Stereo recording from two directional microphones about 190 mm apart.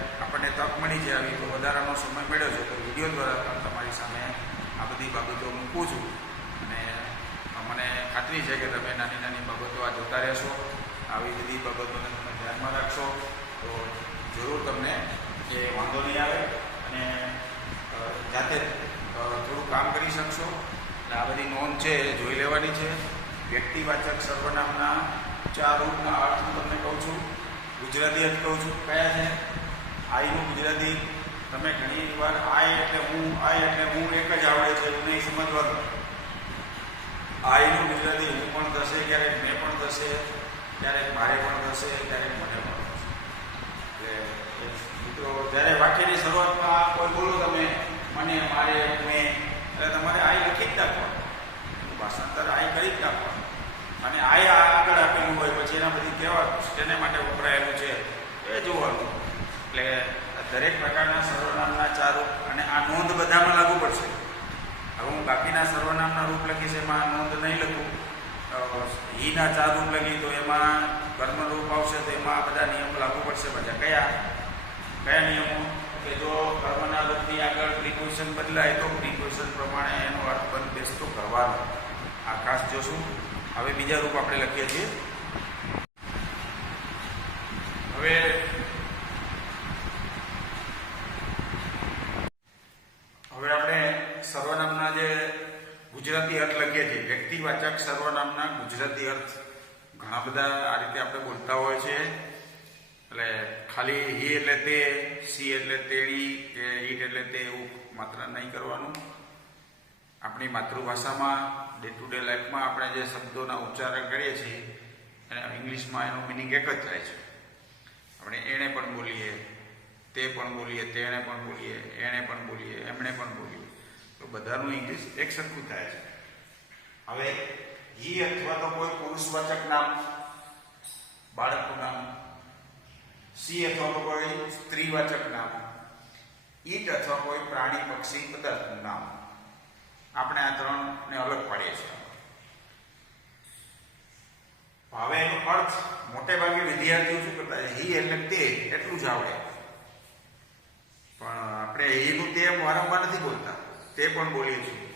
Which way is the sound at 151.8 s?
15° left (ahead or behind).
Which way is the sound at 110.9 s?
10° left (ahead or behind).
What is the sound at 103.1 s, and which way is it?
A man's voice, 5° left (ahead or behind).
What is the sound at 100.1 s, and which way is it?
A man's voice, 10° left (ahead or behind).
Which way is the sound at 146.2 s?
10° left (ahead or behind).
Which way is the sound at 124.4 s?
5° left (ahead or behind).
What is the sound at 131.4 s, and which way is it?
A man's voice, 15° left (ahead or behind).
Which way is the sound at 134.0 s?
15° left (ahead or behind).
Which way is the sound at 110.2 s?
5° left (ahead or behind).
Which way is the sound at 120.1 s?
5° left (ahead or behind).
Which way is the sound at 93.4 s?
15° left (ahead or behind).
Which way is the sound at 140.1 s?
15° left (ahead or behind).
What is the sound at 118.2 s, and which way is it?
A man's voice, 5° left (ahead or behind).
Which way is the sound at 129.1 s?
15° left (ahead or behind).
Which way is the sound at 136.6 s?
15° left (ahead or behind).